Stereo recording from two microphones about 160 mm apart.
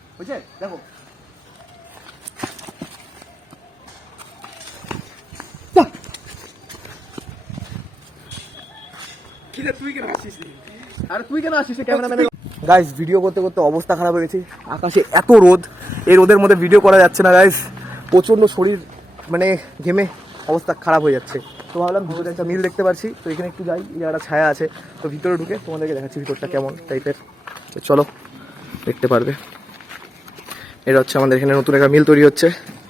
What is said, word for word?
বুঝছে? দেখো তুই কেন আসিস? আরে তুই কেন আসিস ক্যামেরাম্যান? গাইস ভিডিও করতে করতে অবস্থা খারাপ হয়ে গেছে। আকাশে এত রোদ, এই রোদের মধ্যে ভিডিও করা যাচ্ছে না গাইস। প্রচণ্ড শরীর মানে ঘেমে অবস্থা খারাপ হয়ে যাচ্ছে। তো ভাবলাম ভিতরে একটা মিল দেখতে পাচ্ছি, তো এখানে একটু যাই, এই জায়গাটা ছায়া আছে, তো ভিতরে ঢুকে তোমাদেরকে দেখাচ্ছি ভিতরটা কেমন টাইপের। চলো দেখতে পারবে। এটা হচ্ছে আমাদের এখানে নতুন একটা মিল তৈরি হচ্ছে,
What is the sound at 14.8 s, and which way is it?
Speech, 40° right (ahead or behind).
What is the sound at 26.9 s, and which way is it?
A man's voice, 15° right (ahead or behind).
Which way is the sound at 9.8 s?
90° right.